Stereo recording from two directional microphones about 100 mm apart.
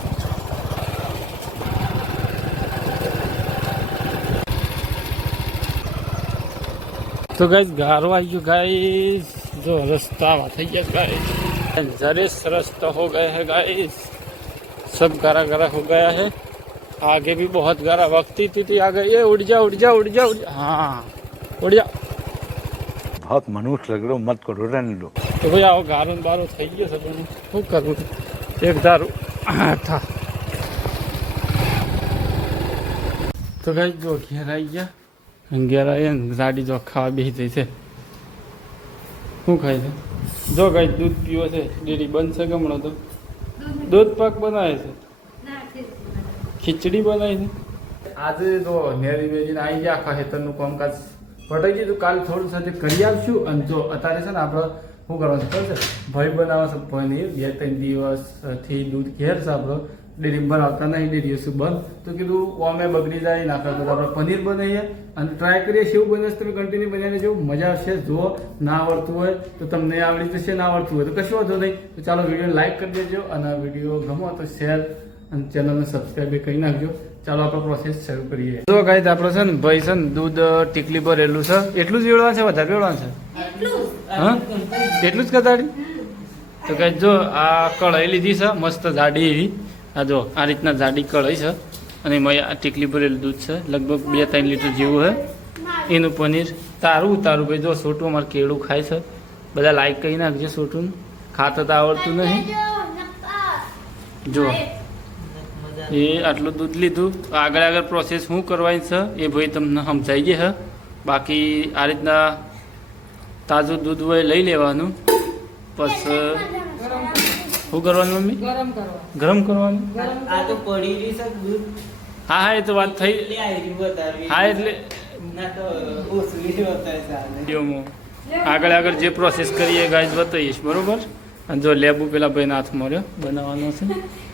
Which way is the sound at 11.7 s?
50° right (ahead or behind).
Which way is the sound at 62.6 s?
30° right (ahead or behind).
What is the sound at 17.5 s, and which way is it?
Speech, 80° right.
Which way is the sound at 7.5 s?
80° right.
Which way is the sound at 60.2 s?
25° right (ahead or behind).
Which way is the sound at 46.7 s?
Centre (ahead or behind).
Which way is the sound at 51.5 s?
25° right (ahead or behind).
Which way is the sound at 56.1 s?
30° right (ahead or behind).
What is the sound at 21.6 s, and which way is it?
Speech, 55° right (ahead or behind).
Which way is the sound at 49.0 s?
20° right (ahead or behind).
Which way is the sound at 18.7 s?
40° right (ahead or behind).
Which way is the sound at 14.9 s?
60° right (ahead or behind).